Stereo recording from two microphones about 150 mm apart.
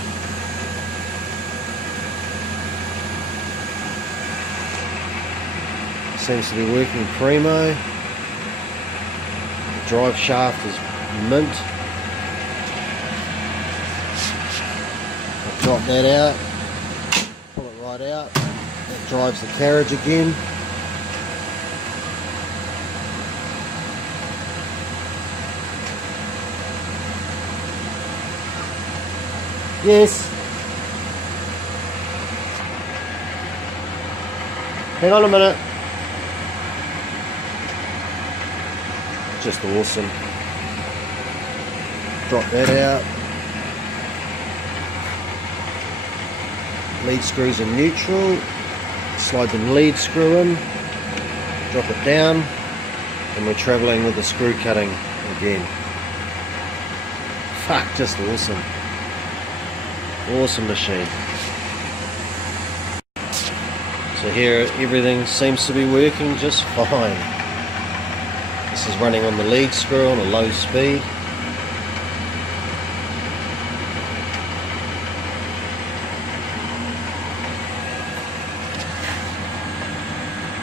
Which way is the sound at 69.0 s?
Centre (ahead or behind).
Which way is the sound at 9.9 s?
10° right (ahead or behind).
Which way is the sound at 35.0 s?
10° left (ahead or behind).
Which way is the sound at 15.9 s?
40° left (ahead or behind).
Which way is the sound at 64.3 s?
5° right (ahead or behind).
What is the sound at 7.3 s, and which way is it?
Speech, 25° right (ahead or behind).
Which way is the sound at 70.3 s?
10° right (ahead or behind).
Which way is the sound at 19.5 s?
20° left (ahead or behind).